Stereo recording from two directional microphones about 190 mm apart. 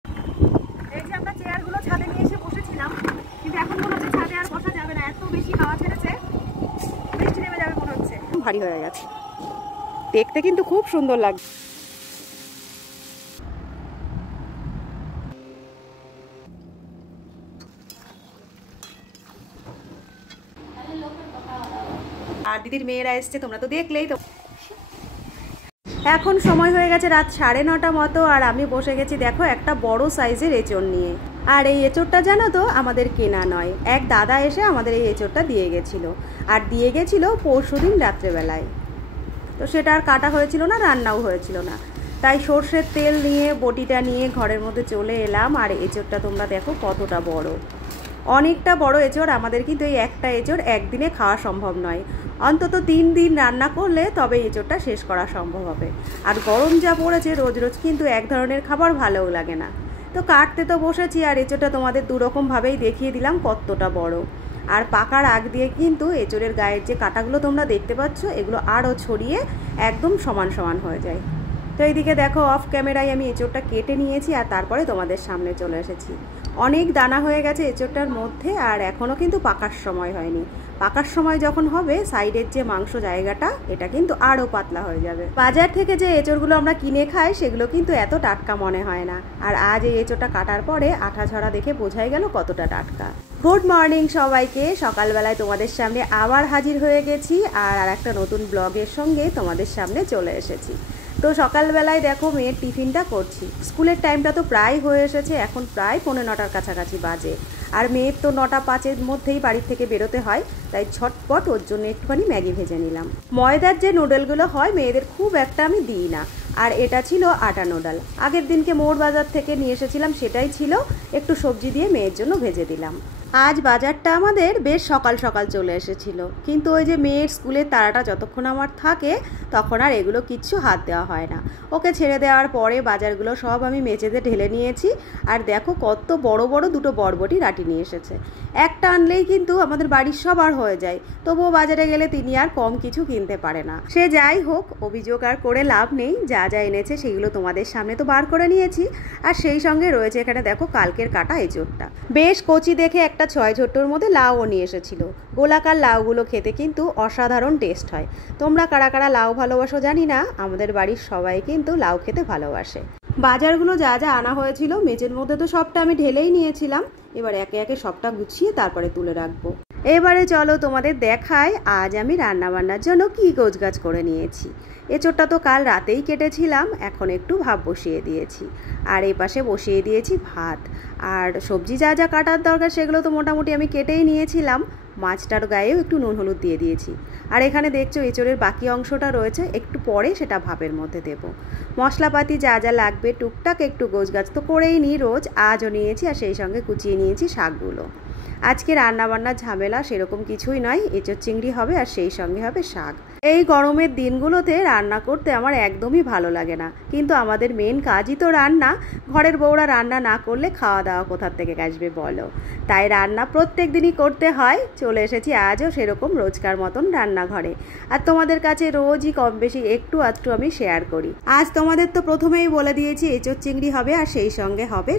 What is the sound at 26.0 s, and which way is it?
A woman's voice, 15° left (ahead or behind).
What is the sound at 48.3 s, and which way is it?
A woman's voice, 15° left (ahead or behind).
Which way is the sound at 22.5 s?
Centre (ahead or behind).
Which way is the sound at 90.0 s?
15° left (ahead or behind).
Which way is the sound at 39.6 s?
10° left (ahead or behind).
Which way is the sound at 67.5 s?
15° left (ahead or behind).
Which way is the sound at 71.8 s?
15° left (ahead or behind).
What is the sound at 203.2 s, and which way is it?
A woman's voice, 15° left (ahead or behind).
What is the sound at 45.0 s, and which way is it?
A woman's voice, 10° left (ahead or behind).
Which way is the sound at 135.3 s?
20° left (ahead or behind).